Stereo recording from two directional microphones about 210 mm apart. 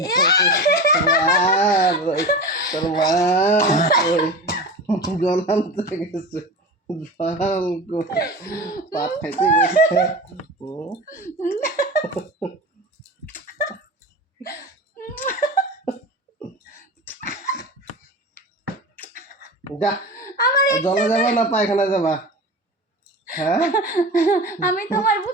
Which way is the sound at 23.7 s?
40° left (ahead or behind).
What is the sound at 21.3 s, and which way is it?
Speech, 35° left (ahead or behind).